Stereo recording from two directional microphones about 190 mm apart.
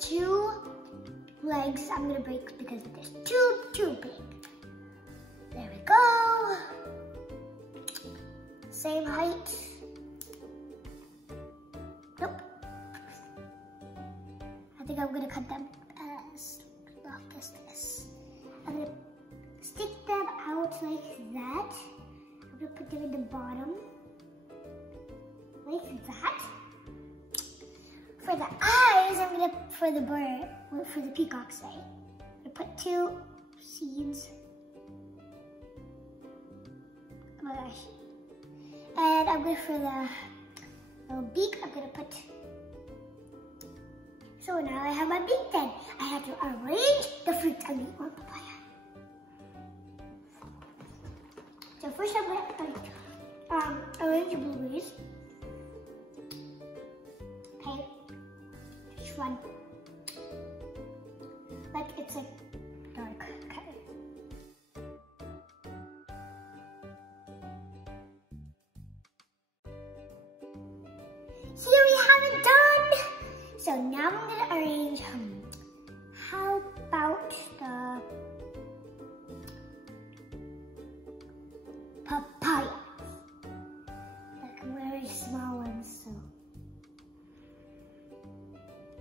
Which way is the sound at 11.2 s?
Centre (ahead or behind).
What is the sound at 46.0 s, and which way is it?
A child's voice, 10° right (ahead or behind).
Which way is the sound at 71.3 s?
15° right (ahead or behind).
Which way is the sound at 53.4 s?
5° right (ahead or behind).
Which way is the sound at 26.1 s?
10° right (ahead or behind).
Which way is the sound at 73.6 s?
Centre (ahead or behind).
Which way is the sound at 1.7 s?
5° right (ahead or behind).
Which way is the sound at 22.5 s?
10° right (ahead or behind).